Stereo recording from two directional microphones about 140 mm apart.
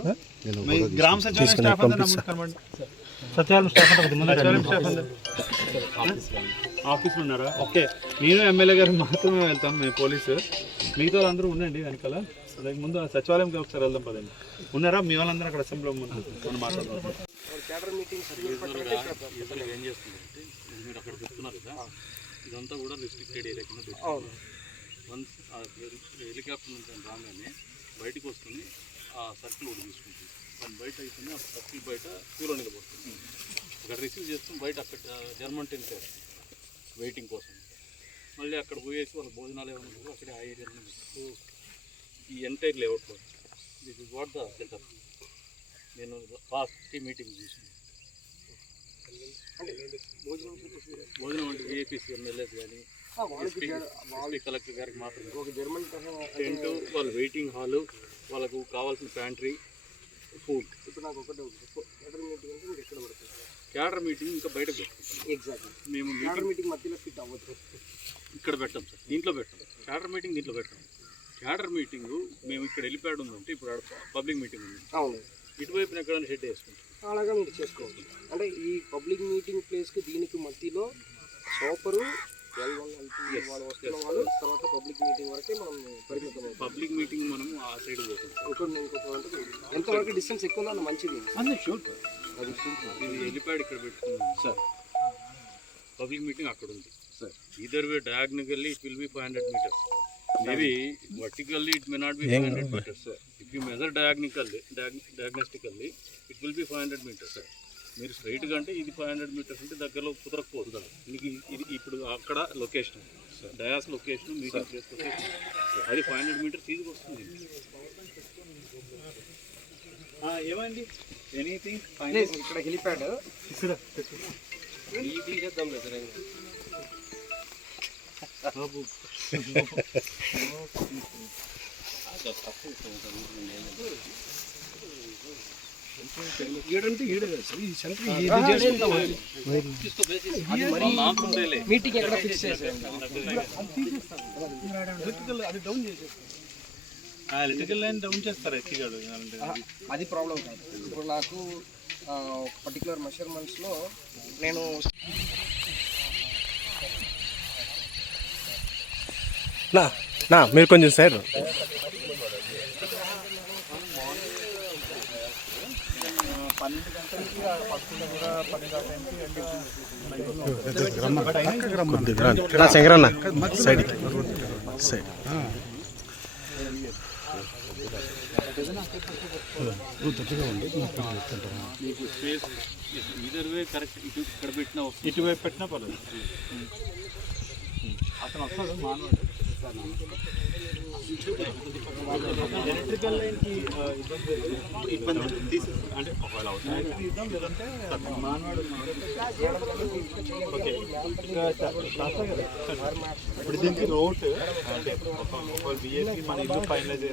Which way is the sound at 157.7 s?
30° right (ahead or behind).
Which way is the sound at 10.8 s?
20° left (ahead or behind).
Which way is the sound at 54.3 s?
5° right (ahead or behind).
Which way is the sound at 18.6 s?
10° right (ahead or behind).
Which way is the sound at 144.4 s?
35° right (ahead or behind).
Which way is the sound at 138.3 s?
10° right (ahead or behind).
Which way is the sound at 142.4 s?
5° left (ahead or behind).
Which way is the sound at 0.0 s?
45° right (ahead or behind).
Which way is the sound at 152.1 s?
25° right (ahead or behind).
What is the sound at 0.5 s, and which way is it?
Speech, 30° right (ahead or behind).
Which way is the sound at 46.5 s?
5° right (ahead or behind).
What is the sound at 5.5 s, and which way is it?
Speech, 15° left (ahead or behind).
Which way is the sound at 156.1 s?
50° right (ahead or behind).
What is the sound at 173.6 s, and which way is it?
Speech, 15° left (ahead or behind).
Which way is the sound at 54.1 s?
20° right (ahead or behind).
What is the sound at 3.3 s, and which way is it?
Speech, 20° left (ahead or behind).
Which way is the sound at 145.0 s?
10° right (ahead or behind).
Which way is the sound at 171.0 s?
20° right (ahead or behind).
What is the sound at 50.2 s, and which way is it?
Speech, 10° right (ahead or behind).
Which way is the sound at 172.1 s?
20° left (ahead or behind).